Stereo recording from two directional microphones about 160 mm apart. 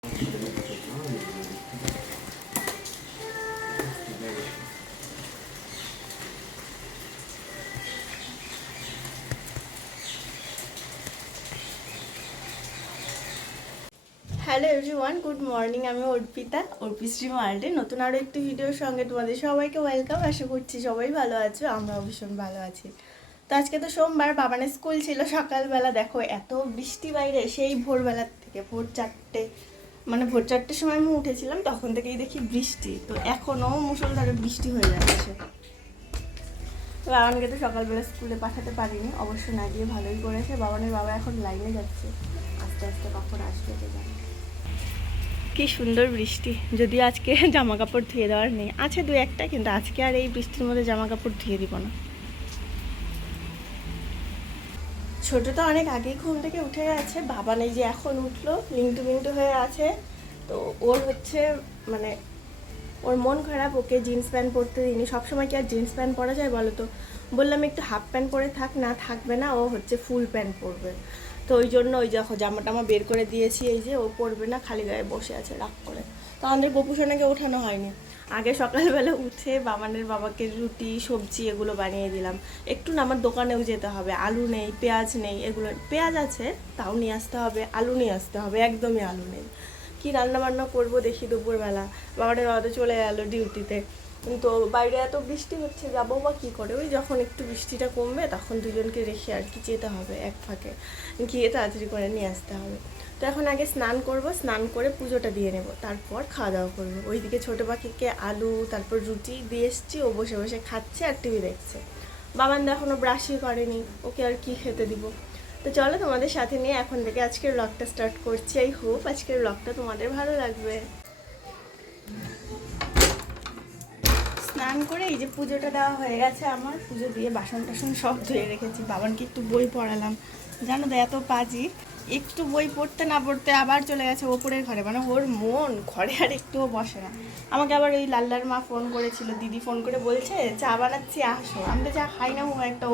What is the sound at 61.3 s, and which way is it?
A woman's voice, 10° left (ahead or behind).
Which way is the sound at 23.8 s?
Centre (ahead or behind).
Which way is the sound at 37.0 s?
10° left (ahead or behind).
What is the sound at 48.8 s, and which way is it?
A woman's voice, centre (ahead or behind).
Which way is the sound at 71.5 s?
5° left (ahead or behind).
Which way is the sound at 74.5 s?
5° right (ahead or behind).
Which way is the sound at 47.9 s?
20° left (ahead or behind).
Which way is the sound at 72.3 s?
40° right (ahead or behind).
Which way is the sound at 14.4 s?
Centre (ahead or behind).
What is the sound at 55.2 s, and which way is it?
A woman's voice, centre (ahead or behind).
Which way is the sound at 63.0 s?
10° left (ahead or behind).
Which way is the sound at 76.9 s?
65° right (ahead or behind).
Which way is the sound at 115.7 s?
5° left (ahead or behind).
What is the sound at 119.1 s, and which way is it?
Speech, 5° left (ahead or behind).